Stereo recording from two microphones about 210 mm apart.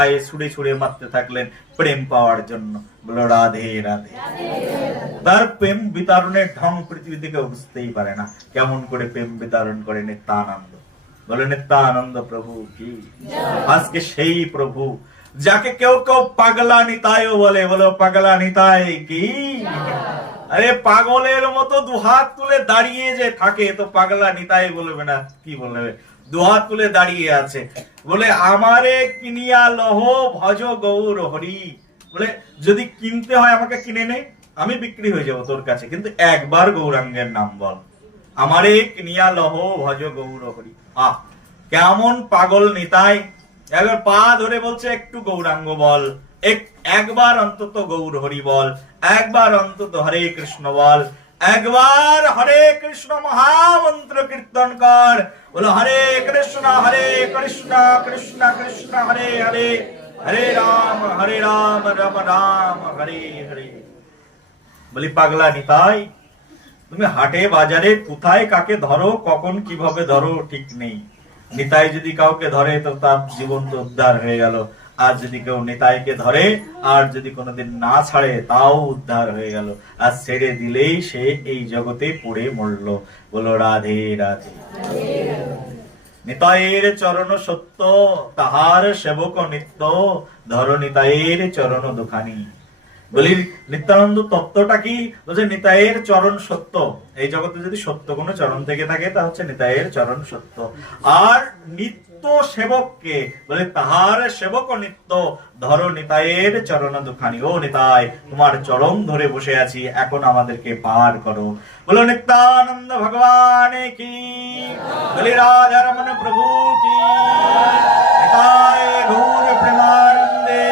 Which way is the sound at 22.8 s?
5° right (ahead or behind).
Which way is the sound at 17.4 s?
55° left (ahead or behind).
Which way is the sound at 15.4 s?
55° left (ahead or behind).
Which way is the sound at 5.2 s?
55° left (ahead or behind).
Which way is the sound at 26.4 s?
60° left (ahead or behind).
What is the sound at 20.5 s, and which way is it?
A man's voice, 60° left (ahead or behind).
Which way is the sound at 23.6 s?
55° left (ahead or behind).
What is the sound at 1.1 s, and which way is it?
A man's voice, 55° left (ahead or behind).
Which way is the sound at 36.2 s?
55° left (ahead or behind).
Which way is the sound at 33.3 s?
55° left (ahead or behind).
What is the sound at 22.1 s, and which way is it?
Speech, 55° left (ahead or behind).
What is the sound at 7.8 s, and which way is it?
A man's voice, 55° left (ahead or behind).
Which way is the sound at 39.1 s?
55° left (ahead or behind).